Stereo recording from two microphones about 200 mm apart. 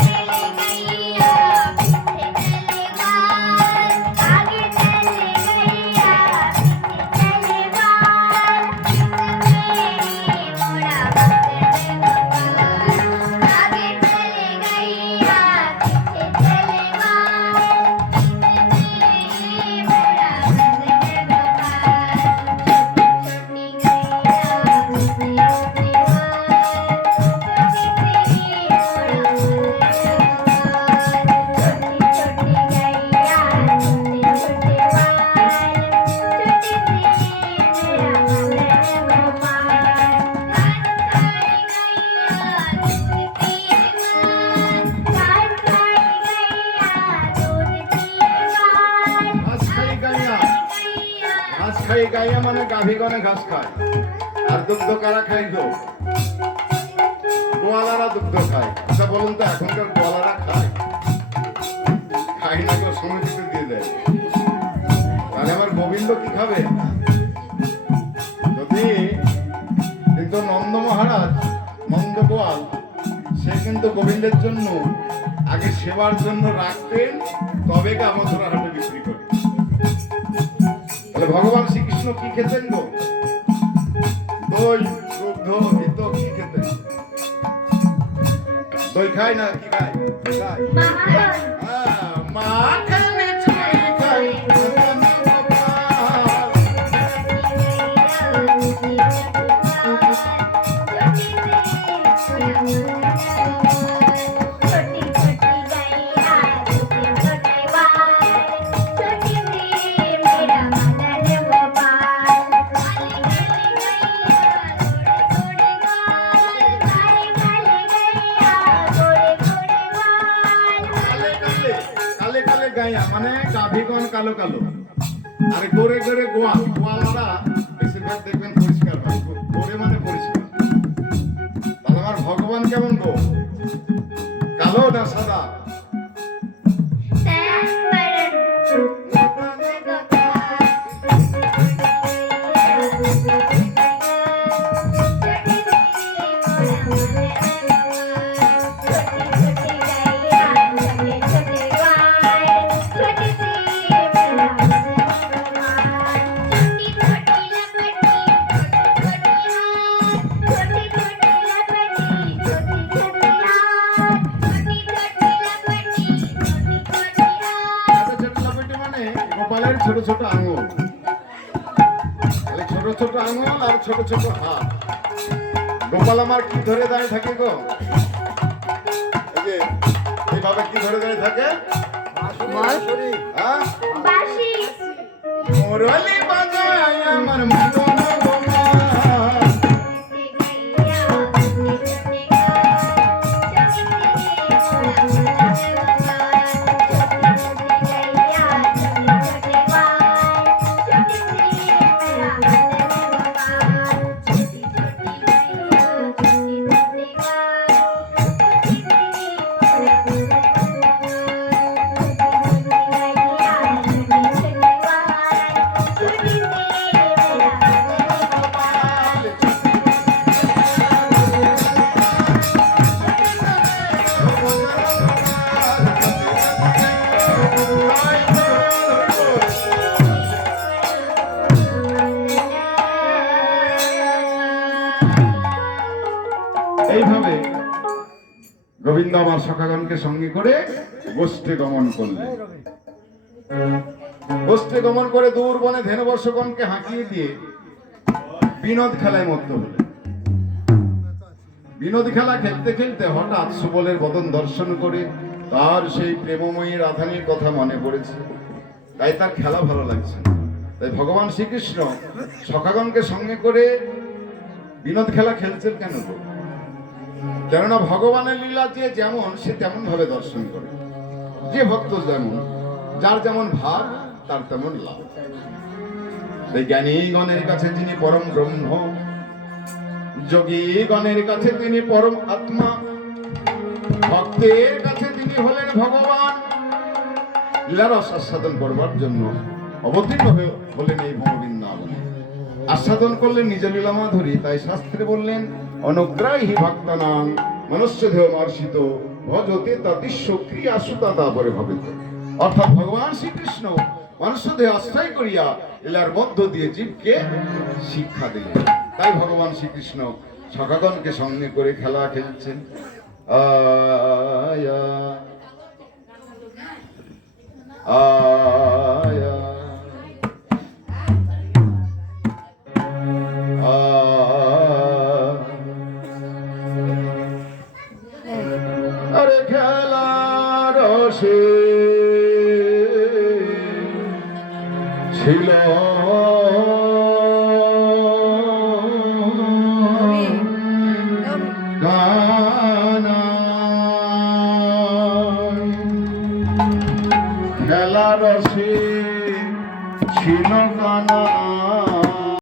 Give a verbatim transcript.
খাই গাইয়া মানে গাভীগণে ঘাস খায় আর দুগ্ধ কারা খাইল গোয়ালারা দুগ্ধ খায়। আচ্ছা বলুন তো এখনকার গোয়ালারা খায় খাই না কেউ সমিতিতে দিয়ে দেয়, তাহলে আবার গোবিন্দ কি খাবে? যদি কিন্তু নন্দ মহারাজ নন্দ গোয়াল সে কিন্তু গোবিন্দের জন্য আগে সেবার জন্য রাখতেন, তবে গামছড়া হাটে বিক্রি করে। ভগবান শ্রীকৃষ্ণ কি খেতেন গো? দই দুগ্ধ ঘিত কি খেতেন? দই খায় না কি খায়? মাখানে ছাই খায় মানে গাভীগণ কালো কালো, আর গোরে গোরে গোয়াল গোয়ালরা বেশিরভাগ দেখবেন পরিষ্কার হয়, গোরে মানে পরিষ্কার। তাহলে আমার ভগবান কেমন গো? কালো না সাদা? ছোট ছোট আঙুল, ছোট ছোট আঙুল আর ছোট ছোট হাত। গোপাল আমার কি ধরে দাঁড়িয়ে থাকে গো? এইভাবে কি ধরে দাঁড়িয়ে থাকে? মুরলি বাজায় আমার মদন এইভাবে গোবিন্দ আমার সখাগণকে সঙ্গে করে গোষ্ঠে গমন করলেন। গোষ্ঠে গমন করে দূর বনে ধেনুবর্ষগণকে হাঁকিয়ে দিয়ে বিনোদ খেলায় মত্ত হলেন। বিনোদ খেলা খেলতে খেলতে হঠাৎ সুবলের বদন দর্শন করে তার সেই প্রেমময়ী রাধানীর কথা মনে পড়েছে, তাই তার খেলা ভালো লাগছে। তাই ভগবান শ্রীকৃষ্ণ সখাগণকে সঙ্গে করে বিনোদ খেলা খেলছেন কেন? কেননা ভগবানের লীলা যে যেমন সে তেমন ভাবে দর্শন করে, যে ভক্ত যেমন, যার যেমন ভাব তার তেমন লাভ। তাই জ্ঞানীগণের কাছে যিনি পরম ব্রহ্ম, যোগীগণের কাছে তিনি পরম আত্মা, ভক্তের কাছে তিনি হলেন ভগবান। লীলার আস্বাদন করবার জন্য অবতীর্ণ হলেন এই ভববৃন্দাবনে। আস্বাদন করলেন নিজ লীলা মাধুরী। তাই শাস্ত্রে বললেন অনুগ্রাহী ভক্তানাং মনুষ্যদেহ মার্ষিত ভজতে তাদিশ্য ক্রিয়া সুতা পরে ভবিত। অর্থাৎ ভগবান শ্রীকৃষ্ণ মনুষ্যদেহ আশ্রয় করিয়া লীলার মধ্য দিয়ে জীবকে শিক্ষা দিলেন। তাই ভগবান শ্রীকৃষ্ণ সখাগণকে সঙ্গে করে খেলা খেলছেন। আয়া আয়া আরে খেলা রসে ছিল গানা, খেলা রসে ছিল গানা।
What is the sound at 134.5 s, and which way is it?
Music, 55° left (ahead or behind).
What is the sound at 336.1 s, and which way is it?
Mantra, 60° left (ahead or behind).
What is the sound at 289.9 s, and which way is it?
A man's voice, 55° left (ahead or behind).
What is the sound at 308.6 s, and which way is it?
A man's voice, 55° left (ahead or behind).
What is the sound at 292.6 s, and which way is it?
A man's voice, 55° left (ahead or behind).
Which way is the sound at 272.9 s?
55° left (ahead or behind).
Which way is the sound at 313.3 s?
55° left (ahead or behind).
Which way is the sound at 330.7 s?
55° left (ahead or behind).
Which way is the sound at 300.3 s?
55° right (ahead or behind).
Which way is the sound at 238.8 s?
55° left (ahead or behind).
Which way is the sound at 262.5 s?
55° left (ahead or behind).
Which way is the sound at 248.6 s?
60° left (ahead or behind).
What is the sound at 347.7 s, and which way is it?
Music, 50° left (ahead or behind).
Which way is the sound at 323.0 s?
55° left (ahead or behind).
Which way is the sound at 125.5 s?
55° left (ahead or behind).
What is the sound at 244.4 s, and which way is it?
A man's voice, 55° left (ahead or behind).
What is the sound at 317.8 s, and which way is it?
Music, 55° left (ahead or behind).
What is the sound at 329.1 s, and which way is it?
Music, 55° left (ahead or behind).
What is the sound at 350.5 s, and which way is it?
Music, 45° left (ahead or behind).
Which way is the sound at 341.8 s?
60° left (ahead or behind).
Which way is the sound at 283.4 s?
55° left (ahead or behind).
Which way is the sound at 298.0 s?
50° right (ahead or behind).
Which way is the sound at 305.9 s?
55° left (ahead or behind).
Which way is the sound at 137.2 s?
55° left (ahead or behind).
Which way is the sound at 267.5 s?
50° left (ahead or behind).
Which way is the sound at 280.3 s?
55° left (ahead or behind).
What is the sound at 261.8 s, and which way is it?
Speech, 15° right (ahead or behind).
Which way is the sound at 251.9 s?
55° left (ahead or behind).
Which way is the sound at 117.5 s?
50° left (ahead or behind).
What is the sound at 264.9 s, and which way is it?
A man's voice, 55° left (ahead or behind).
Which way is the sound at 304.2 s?
60° left (ahead or behind).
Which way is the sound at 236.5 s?
55° left (ahead or behind).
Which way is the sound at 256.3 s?
55° left (ahead or behind).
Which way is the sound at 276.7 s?
55° left (ahead or behind).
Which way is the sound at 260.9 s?
55° left (ahead or behind).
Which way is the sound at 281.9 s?
55° left (ahead or behind).